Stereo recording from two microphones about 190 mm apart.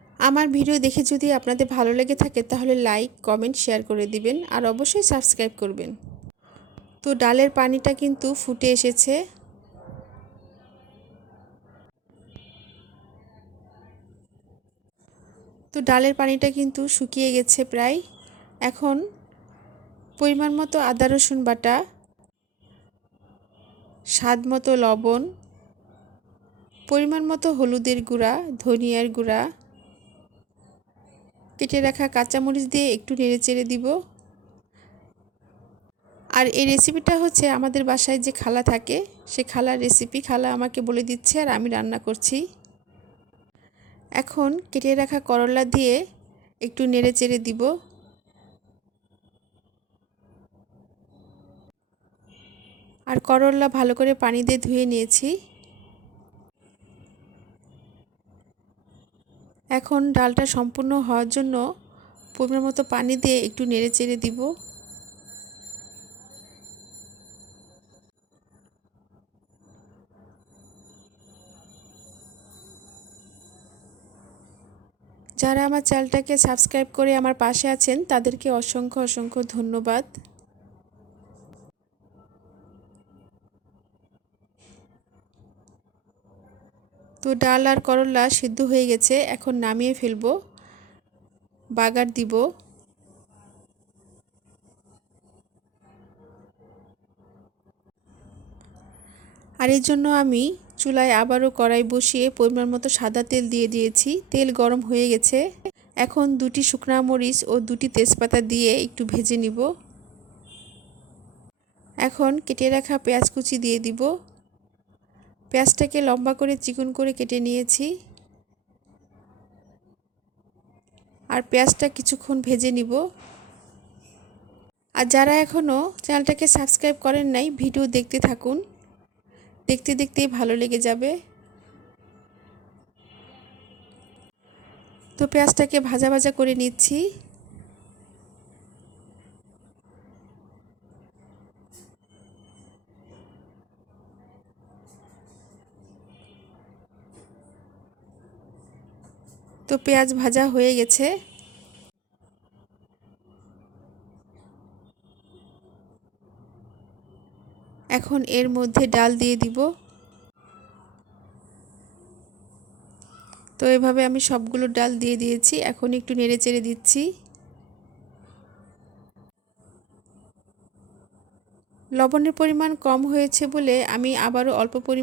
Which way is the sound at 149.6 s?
40° right (ahead or behind).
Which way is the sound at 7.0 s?
40° right (ahead or behind).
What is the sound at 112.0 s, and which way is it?
A woman's voice, 40° right (ahead or behind).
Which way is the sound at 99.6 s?
40° right (ahead or behind).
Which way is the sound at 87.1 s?
40° right (ahead or behind).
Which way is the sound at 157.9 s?
45° right (ahead or behind).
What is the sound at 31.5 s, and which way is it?
A woman's voice, 40° right (ahead or behind).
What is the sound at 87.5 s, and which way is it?
A woman's voice, 45° right (ahead or behind).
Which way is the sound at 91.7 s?
45° right (ahead or behind).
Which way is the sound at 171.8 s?
45° right (ahead or behind).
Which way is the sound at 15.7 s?
40° right (ahead or behind).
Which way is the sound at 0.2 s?
40° right (ahead or behind).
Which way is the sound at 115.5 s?
40° right (ahead or behind).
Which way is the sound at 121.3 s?
40° right (ahead or behind).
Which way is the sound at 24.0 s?
40° right (ahead or behind).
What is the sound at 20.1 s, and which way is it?
A woman's voice, 40° right (ahead or behind).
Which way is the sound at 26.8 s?
40° right (ahead or behind).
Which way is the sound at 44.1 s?
45° right (ahead or behind).